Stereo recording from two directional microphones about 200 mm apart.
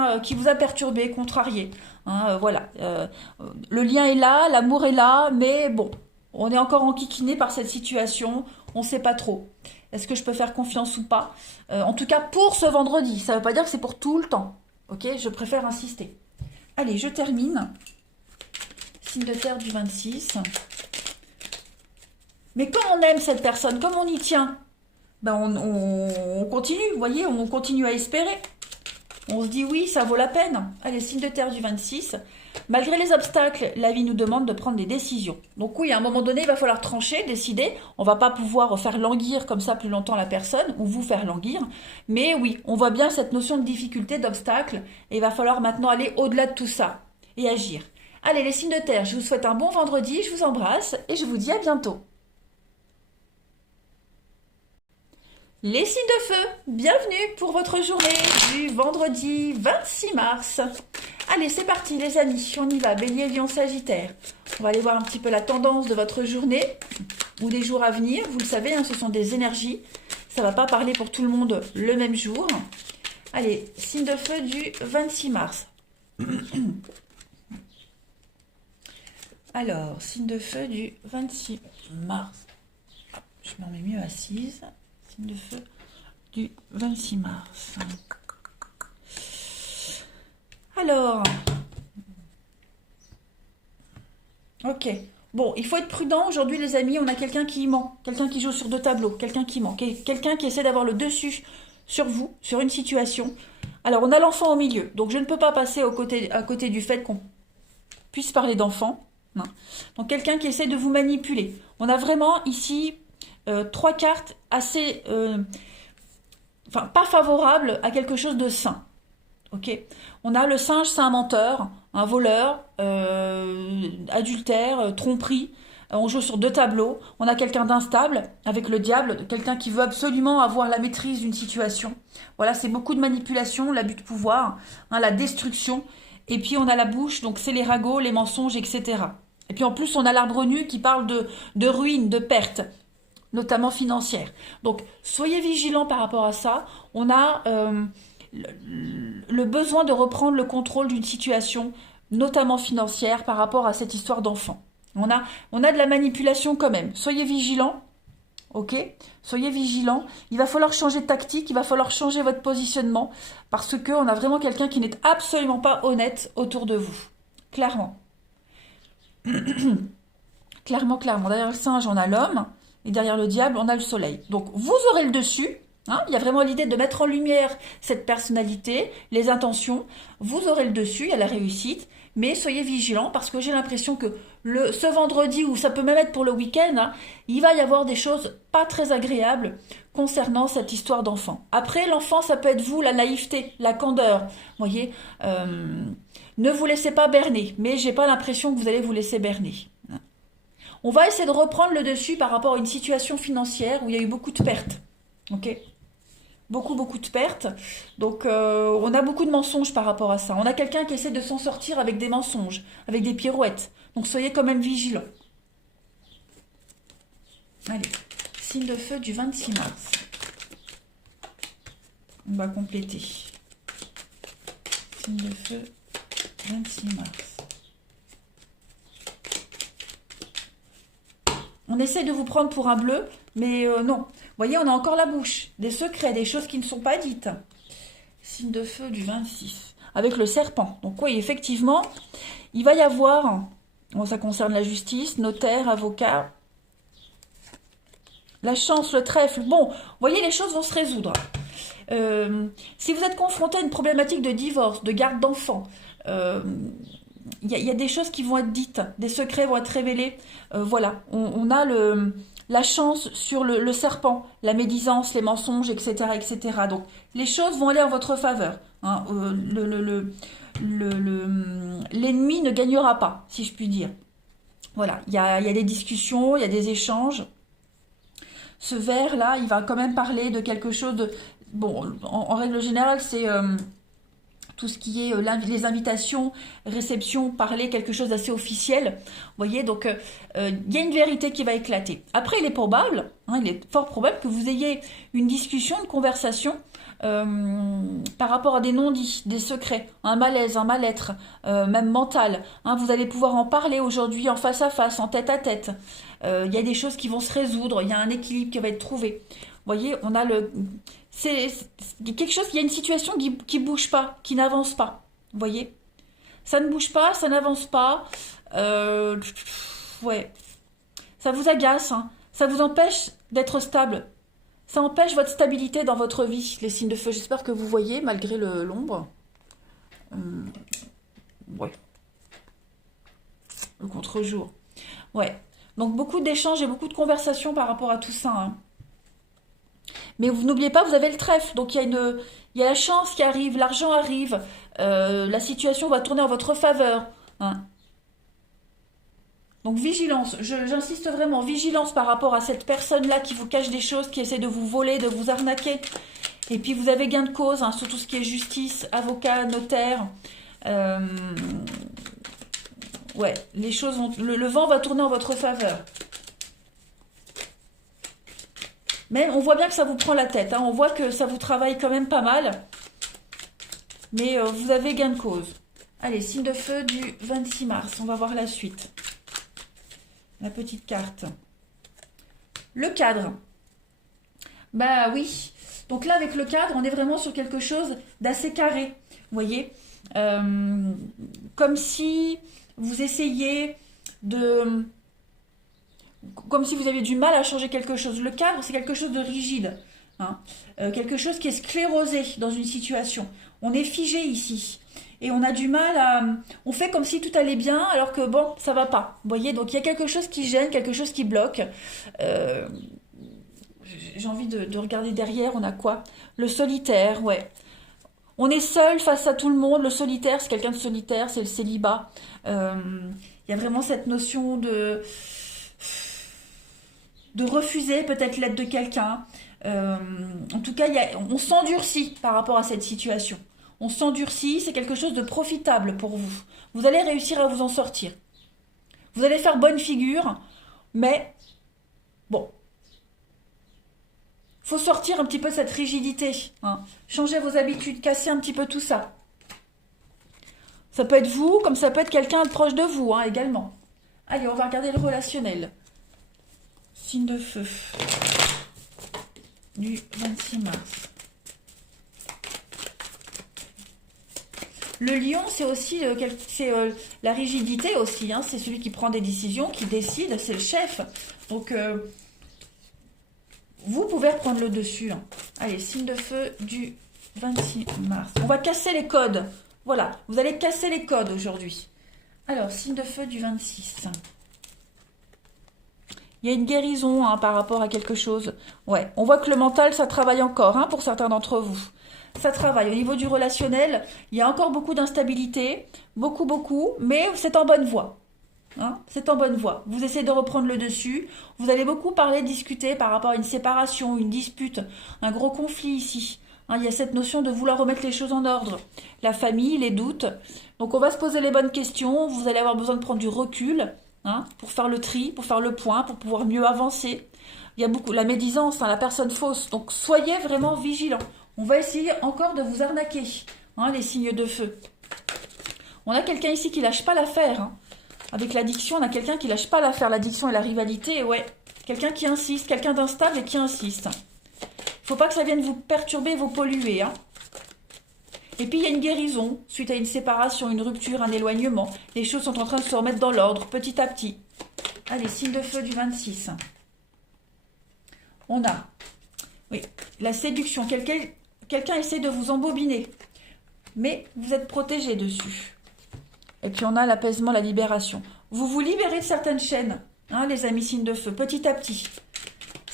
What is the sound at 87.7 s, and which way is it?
Speech, 5° right (ahead or behind).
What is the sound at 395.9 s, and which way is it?
A woman's voice, 25° right (ahead or behind).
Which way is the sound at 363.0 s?
30° right (ahead or behind).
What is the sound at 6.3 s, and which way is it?
A woman's voice, 35° right (ahead or behind).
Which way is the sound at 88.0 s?
30° right (ahead or behind).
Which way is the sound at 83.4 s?
45° right (ahead or behind).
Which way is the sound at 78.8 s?
45° right (ahead or behind).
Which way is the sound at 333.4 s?
15° right (ahead or behind).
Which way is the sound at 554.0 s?
40° right (ahead or behind).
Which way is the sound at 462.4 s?
35° right (ahead or behind).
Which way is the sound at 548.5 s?
45° right (ahead or behind).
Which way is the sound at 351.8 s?
25° right (ahead or behind).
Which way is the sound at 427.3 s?
35° right (ahead or behind).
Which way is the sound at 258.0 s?
35° right (ahead or behind).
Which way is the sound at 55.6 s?
30° right (ahead or behind).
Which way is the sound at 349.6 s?
35° right (ahead or behind).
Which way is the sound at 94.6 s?
40° right (ahead or behind).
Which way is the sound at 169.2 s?
35° right (ahead or behind).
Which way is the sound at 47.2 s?
30° right (ahead or behind).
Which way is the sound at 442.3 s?
40° right (ahead or behind).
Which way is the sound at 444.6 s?
35° right (ahead or behind).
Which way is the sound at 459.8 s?
35° right (ahead or behind).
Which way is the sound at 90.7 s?
35° right (ahead or behind).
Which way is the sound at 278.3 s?
30° right (ahead or behind).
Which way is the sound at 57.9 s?
25° right (ahead or behind).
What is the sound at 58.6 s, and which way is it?
A woman's voice, 40° right (ahead or behind).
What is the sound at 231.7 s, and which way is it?
A woman's voice, 35° right (ahead or behind).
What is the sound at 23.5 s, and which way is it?
Speech, 30° right (ahead or behind).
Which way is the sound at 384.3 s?
35° right (ahead or behind).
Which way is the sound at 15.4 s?
40° right (ahead or behind).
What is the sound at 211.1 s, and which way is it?
A woman's voice, 45° right (ahead or behind).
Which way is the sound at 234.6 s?
45° right (ahead or behind).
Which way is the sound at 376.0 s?
40° right (ahead or behind).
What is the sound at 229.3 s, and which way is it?
Typewriter, 30° right (ahead or behind).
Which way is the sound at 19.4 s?
35° right (ahead or behind).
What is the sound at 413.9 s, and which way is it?
A woman's voice, 40° right (ahead or behind).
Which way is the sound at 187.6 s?
40° right (ahead or behind).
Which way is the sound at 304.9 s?
25° right (ahead or behind).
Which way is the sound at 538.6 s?
35° right (ahead or behind).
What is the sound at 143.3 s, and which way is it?
Speech, 20° right (ahead or behind).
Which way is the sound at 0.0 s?
35° right (ahead or behind).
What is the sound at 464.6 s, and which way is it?
Speech, 40° right (ahead or behind).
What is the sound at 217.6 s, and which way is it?
Speech, 35° right (ahead or behind).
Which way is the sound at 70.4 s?
35° right (ahead or behind).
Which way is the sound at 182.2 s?
40° right (ahead or behind).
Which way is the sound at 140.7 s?
25° right (ahead or behind).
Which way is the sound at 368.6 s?
35° right (ahead or behind).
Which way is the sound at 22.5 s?
35° right (ahead or behind).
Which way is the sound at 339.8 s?
25° right (ahead or behind).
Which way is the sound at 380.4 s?
35° right (ahead or behind).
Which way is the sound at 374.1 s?
30° right (ahead or behind).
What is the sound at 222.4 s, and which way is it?
A woman's voice, 35° right (ahead or behind).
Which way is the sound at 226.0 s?
35° right (ahead or behind).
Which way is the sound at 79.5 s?
45° right (ahead or behind).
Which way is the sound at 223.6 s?
30° right (ahead or behind).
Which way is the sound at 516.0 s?
30° right (ahead or behind).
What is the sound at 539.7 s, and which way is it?
Speech, 40° right (ahead or behind).